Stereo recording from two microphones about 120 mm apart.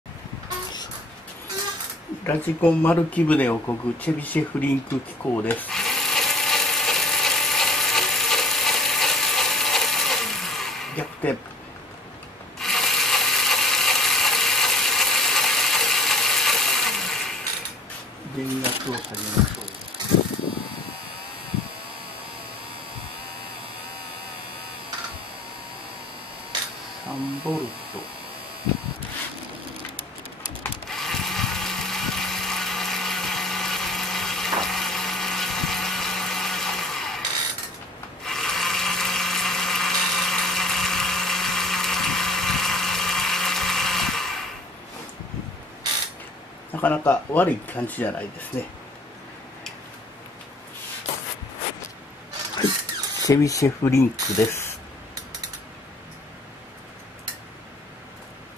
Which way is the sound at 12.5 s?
Centre (ahead or behind).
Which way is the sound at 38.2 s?
5° left (ahead or behind).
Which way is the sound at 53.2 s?
30° left (ahead or behind).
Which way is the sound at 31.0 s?
Centre (ahead or behind).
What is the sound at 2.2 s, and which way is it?
Speech, 15° left (ahead or behind).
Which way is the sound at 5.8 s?
5° left (ahead or behind).